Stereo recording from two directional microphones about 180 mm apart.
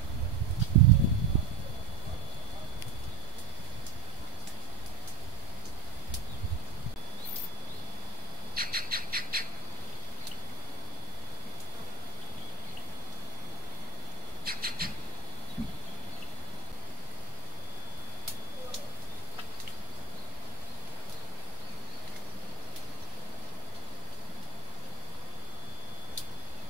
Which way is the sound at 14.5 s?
55° right (ahead or behind).